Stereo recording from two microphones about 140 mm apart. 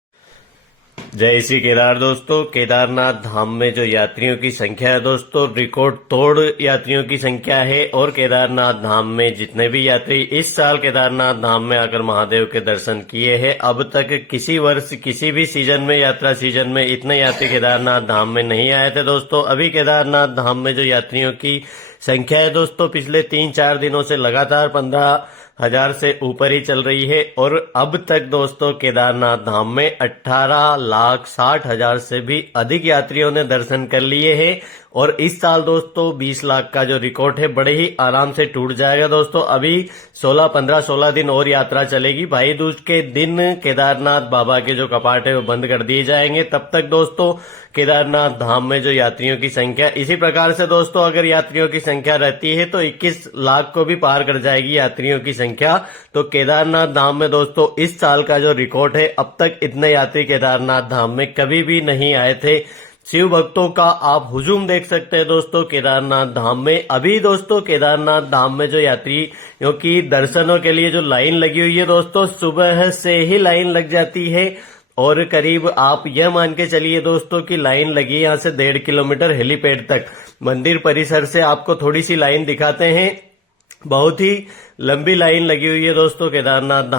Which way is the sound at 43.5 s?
20° left (ahead or behind).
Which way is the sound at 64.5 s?
20° left (ahead or behind).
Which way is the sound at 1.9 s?
25° left (ahead or behind).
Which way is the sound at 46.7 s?
15° left (ahead or behind).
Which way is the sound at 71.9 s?
15° left (ahead or behind).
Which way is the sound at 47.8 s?
35° left (ahead or behind).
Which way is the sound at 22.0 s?
25° left (ahead or behind).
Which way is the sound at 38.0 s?
20° left (ahead or behind).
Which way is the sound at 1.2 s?
35° left (ahead or behind).